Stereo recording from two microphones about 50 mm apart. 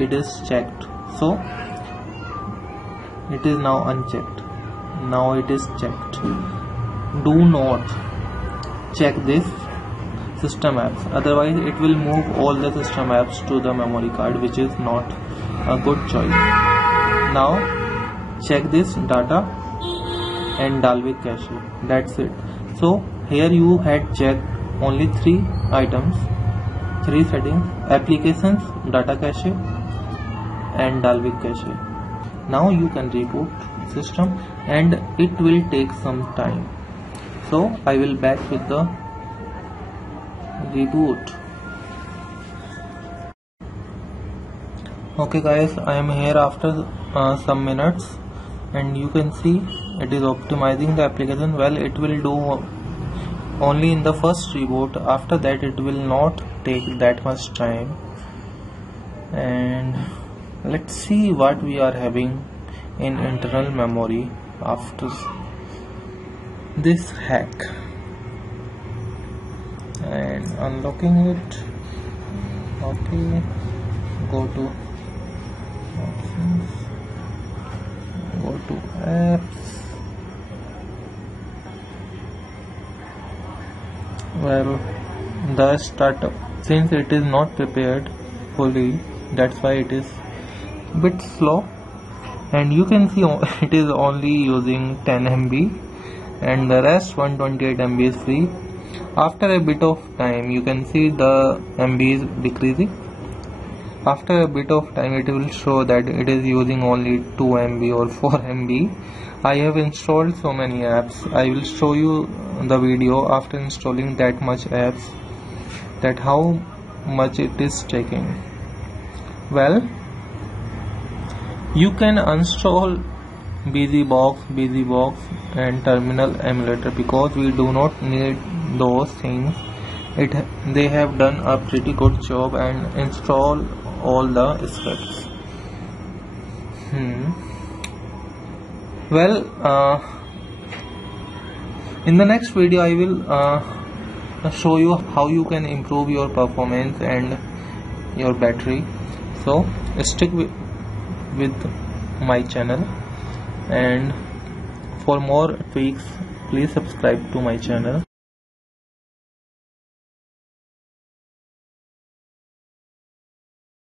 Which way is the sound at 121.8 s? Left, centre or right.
Centre.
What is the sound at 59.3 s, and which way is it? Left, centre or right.
A man's voice, centre.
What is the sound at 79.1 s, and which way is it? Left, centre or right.
Speech, centre.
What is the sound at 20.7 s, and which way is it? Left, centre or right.
A man's voice, centre.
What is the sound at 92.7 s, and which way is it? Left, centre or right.
A man's voice, centre.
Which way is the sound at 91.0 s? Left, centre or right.
Centre.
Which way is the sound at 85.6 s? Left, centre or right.
Centre.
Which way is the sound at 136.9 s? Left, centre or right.
Centre.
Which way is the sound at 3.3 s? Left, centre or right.
Centre.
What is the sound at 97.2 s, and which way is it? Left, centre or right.
A man's voice, centre.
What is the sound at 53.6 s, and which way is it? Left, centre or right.
A man's voice, centre.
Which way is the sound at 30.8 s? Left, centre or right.
Centre.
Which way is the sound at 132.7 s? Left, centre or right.
Left.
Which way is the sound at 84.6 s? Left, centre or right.
Left.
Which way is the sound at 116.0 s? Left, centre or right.
Centre.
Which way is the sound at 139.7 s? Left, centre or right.
Centre.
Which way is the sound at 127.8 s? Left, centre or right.
Centre.